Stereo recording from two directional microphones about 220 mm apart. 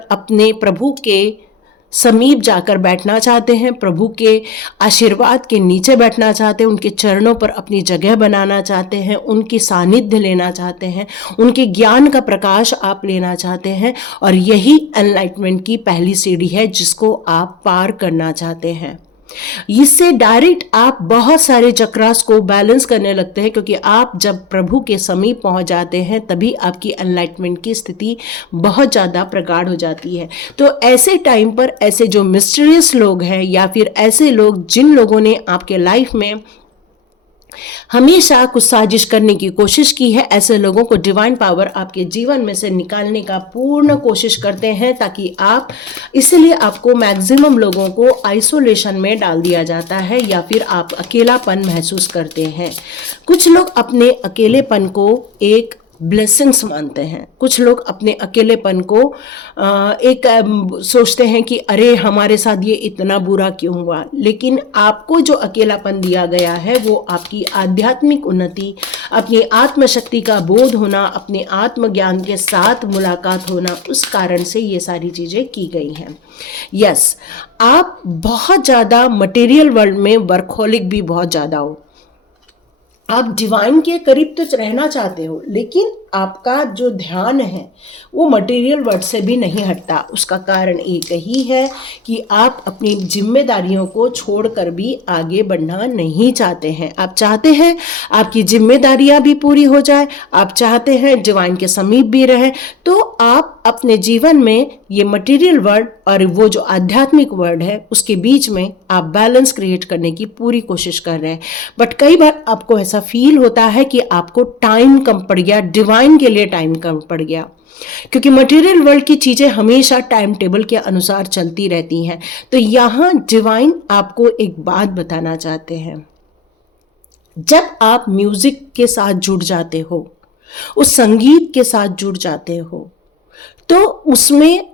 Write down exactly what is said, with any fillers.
अपने प्रभु के समीप जाकर बैठना चाहते हैं, प्रभु के आशीर्वाद के नीचे बैठना चाहते हैं, उनके चरणों पर अपनी जगह बनाना चाहते हैं, उनकी सानिध्य लेना चाहते हैं, उनके ज्ञान का प्रकाश आप लेना चाहते हैं, और यही एनलाइटमेंट की पहली सीढ़ी है जिसको आप पार करना चाहते हैं। इससे डायरेक्ट आप बहुत सारे चक्रास को बैलेंस करने लगते हैं, क्योंकि आप जब प्रभु के समीप पहुंच जाते हैं तभी आपकी एनलाइटमेंट की स्थिति बहुत ज़्यादा प्रगाढ़ हो जाती है। तो ऐसे टाइम पर ऐसे जो मिस्टीरियस लोग हैं या फिर ऐसे लोग जिन लोगों ने आपके लाइफ में हमेशा कुछ साजिश करने की कोशिश की है, ऐसे लोगों को डिवाइन पावर आपके जीवन में से निकालने का पूर्ण कोशिश करते हैं, ताकि आप इसलिए आपको मैक्सिमम लोगों को आइसोलेशन में डाल दिया जाता है या फिर आप अकेलापन महसूस करते हैं। कुछ लोग अपने अकेलेपन को एक ब्लेसिंग्स मानते हैं, कुछ लोग अपने अकेलेपन को एक सोचते हैं कि अरे हमारे साथ ये इतना बुरा क्यों हुआ। लेकिन आपको जो अकेलापन दिया गया है वो आपकी आध्यात्मिक उन्नति, अपनी आत्मशक्ति का बोध होना, अपने आत्मज्ञान के साथ मुलाकात होना, उस कारण से ये सारी चीज़ें की गई हैं। यस, आप बहुत ज़्यादा मटेरियल वर्ल्ड में वर्कहोलिक भी बहुत ज़्यादा हो, आप डिवाइन के करीब तो रहना चाहते हो, लेकिन आपका जो ध्यान है वो मटेरियल वर्ल्ड से भी नहीं हटता। उसका कारण एक ही है कि आप अपनी जिम्मेदारियों को छोड़कर भी आगे बढ़ना नहीं चाहते हैं। आप चाहते हैं आपकी जिम्मेदारियां भी पूरी हो जाए, आप चाहते हैं डिवाइन के समीप भी रहे, तो आप अपने जीवन में ये मटेरियल वर्ल्ड और वो जो आध्यात्मिक वर्ल्ड है उसके बीच में आप बैलेंस क्रिएट करने की पूरी कोशिश कर रहे हैं। बट कई बार आपको ऐसा फील होता है कि आपको टाइम कम पड़ गया, डिवाइन के लिए टाइम कम पड़ गया, क्योंकि मटेरियल वर्ल्ड की चीजें हमेशा टाइम टेबल के अनुसार चलती रहती हैं। तो यहां डिवाइन आपको एक बात बताना चाहते हैं, जब आप म्यूजिक के साथ जुड़ जाते हो, उस संगीत के साथ जुड़ जाते हो, तो उसमें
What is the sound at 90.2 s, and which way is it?
Speech, 60° left (ahead or behind).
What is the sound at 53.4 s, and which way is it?
Speech, 50° left (ahead or behind).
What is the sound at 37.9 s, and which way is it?
Speech, 50° left (ahead or behind).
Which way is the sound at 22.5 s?
45° left (ahead or behind).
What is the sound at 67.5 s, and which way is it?
A woman's voice, 50° left (ahead or behind).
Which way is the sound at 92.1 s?
45° left (ahead or behind).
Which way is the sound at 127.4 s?
30° left (ahead or behind).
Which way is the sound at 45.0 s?
45° left (ahead or behind).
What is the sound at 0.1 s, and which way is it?
Speech, 45° left (ahead or behind).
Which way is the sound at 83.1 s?
30° left (ahead or behind).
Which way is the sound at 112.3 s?
25° left (ahead or behind).